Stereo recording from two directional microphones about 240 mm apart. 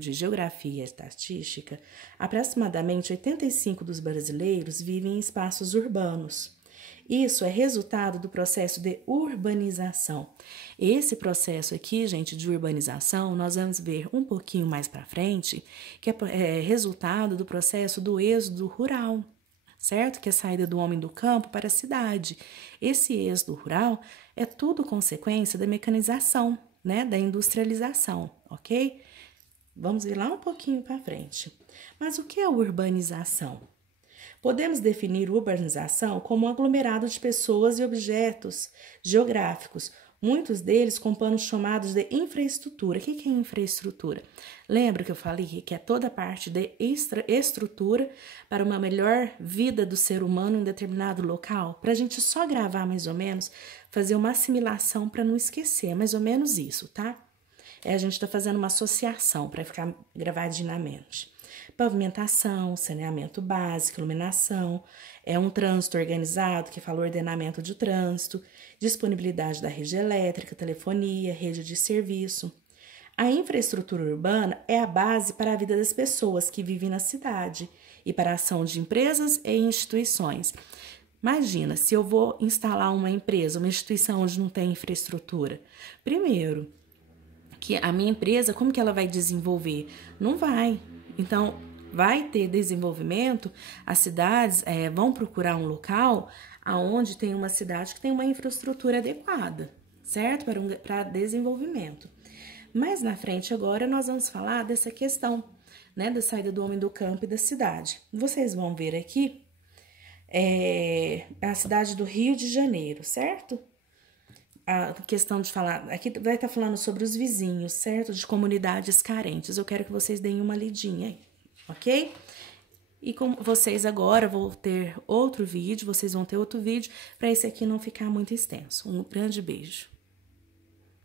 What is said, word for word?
de Geografia e Estatística, aproximadamente oitenta e cinco por cento dos brasileiros vivem em espaços urbanos. Isso é resultado do processo de urbanização. Esse processo aqui, gente, de urbanização, nós vamos ver um pouquinho mais para frente, que é resultado do processo do êxodo rural, certo? Que é a saída do homem do campo para a cidade. Esse êxodo rural é tudo consequência da mecanização, né? Da industrialização, ok? Vamos ir lá um pouquinho para frente. Mas o que é urbanização? Podemos definir urbanização como um aglomerado de pessoas e objetos geográficos, muitos deles com planos chamados de infraestrutura. O que é infraestrutura? Lembra que eu falei que é toda a parte de extra estrutura para uma melhor vida do ser humano em determinado local? Para a gente só gravar mais ou menos, fazer uma assimilação para não esquecer, é mais ou menos isso, tá? É, a gente está fazendo uma associação para ficar gravadinho na mente. Pavimentação, saneamento básico, iluminação, é um trânsito organizado, que fala ordenamento de trânsito, disponibilidade da rede elétrica, telefonia, rede de serviço. A infraestrutura urbana é a base para a vida das pessoas que vivem na cidade e para a ação de empresas e instituições. Imagina, se eu vou instalar uma empresa, uma instituição onde não tem infraestrutura. Primeiro, que a minha empresa, como que ela vai desenvolver? Não vai. Então, vai ter desenvolvimento, as cidades é, vão procurar um local onde tem uma cidade que tem uma infraestrutura adequada, certo? Para, um, para desenvolvimento. Mais na frente agora nós vamos falar dessa questão, né? Da saída do homem do campo e da cidade. Vocês vão ver aqui é, a cidade do Rio de Janeiro, certo? A questão de falar, aqui vai estar falando sobre os vizinhos, certo? De comunidades carentes. Eu quero que vocês deem uma lidinha aí, ok? E com vocês agora, vou ter outro vídeo, vocês vão ter outro vídeo, para esse aqui não ficar muito extenso. Um grande beijo.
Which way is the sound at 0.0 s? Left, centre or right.
Right.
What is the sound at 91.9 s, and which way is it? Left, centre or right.
Speech, right.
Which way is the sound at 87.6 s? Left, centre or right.
Right.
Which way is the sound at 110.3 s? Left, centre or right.
Right.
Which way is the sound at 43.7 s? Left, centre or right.
Right.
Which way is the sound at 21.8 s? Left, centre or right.
Right.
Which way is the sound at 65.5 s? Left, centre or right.
Right.